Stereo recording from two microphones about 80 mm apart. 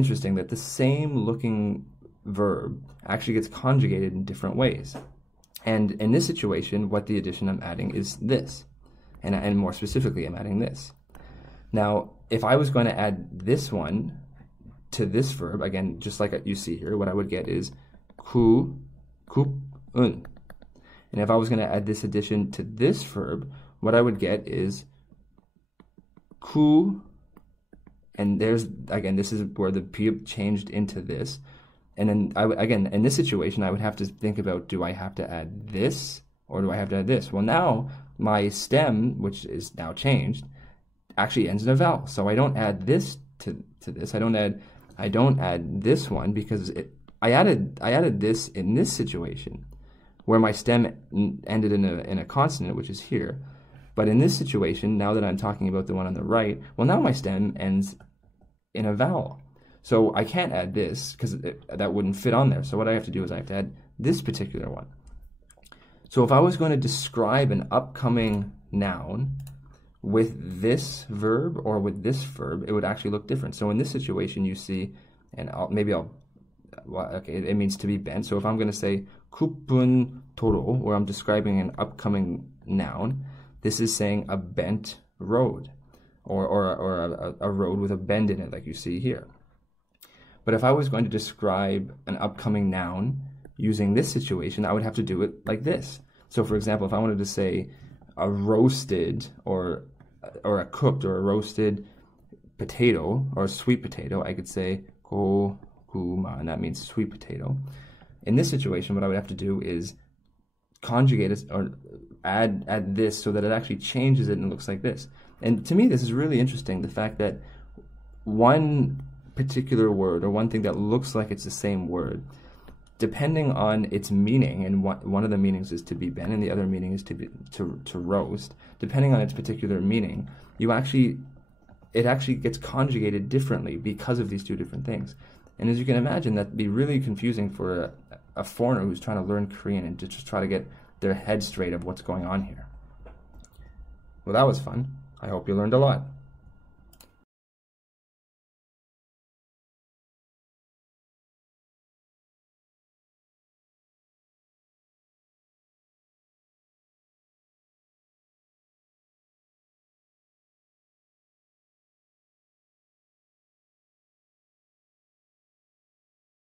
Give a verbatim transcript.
Interesting that the same looking verb actually gets conjugated in different ways. And in this situation, what the addition I'm adding is this. And, and more specifically, I'm adding this. Now, if I was going to add this one to this verb, again, just like you see here, what I would get is ku, kup, un. And if I was going to add this addition to this verb, what I would get is ku, and there's, again, this is where the p changed into this. And then, I, again, in this situation, I would have to think about, do I have to add this or do I have to add this? Well, now my stem, which is now changed, actually ends in a vowel. So I don't add this to, to this. I don't add I don't add this one because it, I added I added this in this situation where my stem ended in a in a consonant, which is here. But in this situation, now that I'm talking about the one on the right, well, now my stem ends in a vowel. So I can't add this because that wouldn't fit on there. So what I have to do is I have to add this particular one. So if I was going to describe an upcoming noun with this verb or with this verb, it would actually look different. So in this situation, you see, and I'll, maybe I'll, well, okay, it means to be bent. So if I'm going to say kupun toro, where I'm describing an upcoming noun, this is saying a bent road, or, or, or a, a road with a bend in it, like you see here. But if I was going to describe an upcoming noun using this situation, I would have to do it like this. So for example, if I wanted to say a roasted or or a cooked or a roasted potato or a sweet potato, I could say ko kuma, and that means sweet potato. In this situation, what I would have to do is conjugate it or add add this so that it actually changes it and looks like this. And to me, this is really interesting, the fact that one particular word or one thing that looks like it's the same word, depending on its meaning, and one, one of the meanings is to be bent and the other meaning is to be to, to roast, depending on its particular meaning, you actually it actually gets conjugated differently because of these two different things. And as you can imagine, that'd be really confusing for a, a foreigner who's trying to learn Korean and to just try to get their head straight of what's going on here. Well, that was fun. I hope you learned a lot.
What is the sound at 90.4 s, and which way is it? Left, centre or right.
Speech, left.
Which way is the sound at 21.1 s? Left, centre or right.
Left.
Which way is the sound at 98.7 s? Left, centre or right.
Left.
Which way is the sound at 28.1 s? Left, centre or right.
Left.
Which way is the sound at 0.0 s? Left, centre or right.
Left.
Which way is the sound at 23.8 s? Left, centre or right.
Left.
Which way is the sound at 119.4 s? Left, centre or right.
Left.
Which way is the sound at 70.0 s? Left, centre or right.
Left.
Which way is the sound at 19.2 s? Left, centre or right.
Left.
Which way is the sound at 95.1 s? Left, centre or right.
Left.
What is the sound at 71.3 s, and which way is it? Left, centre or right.
Speech, left.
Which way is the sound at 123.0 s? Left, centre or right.
Left.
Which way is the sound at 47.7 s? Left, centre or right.
Left.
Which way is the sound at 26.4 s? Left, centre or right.
Left.